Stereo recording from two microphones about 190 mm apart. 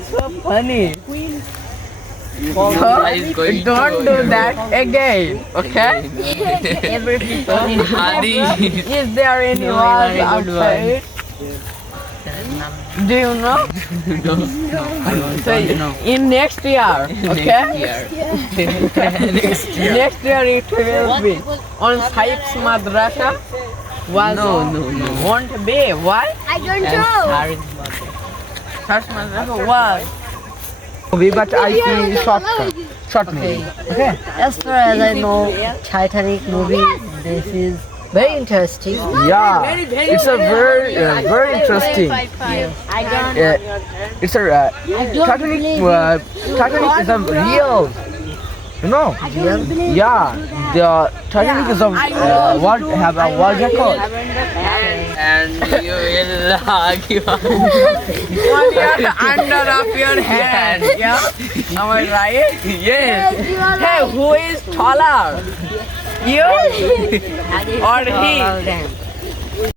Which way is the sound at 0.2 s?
10° left (ahead or behind).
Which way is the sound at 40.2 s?
10° left (ahead or behind).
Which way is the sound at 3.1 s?
5° right (ahead or behind).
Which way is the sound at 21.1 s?
30° right (ahead or behind).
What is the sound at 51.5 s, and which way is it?
Speech, 15° right (ahead or behind).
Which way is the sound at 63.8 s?
5° left (ahead or behind).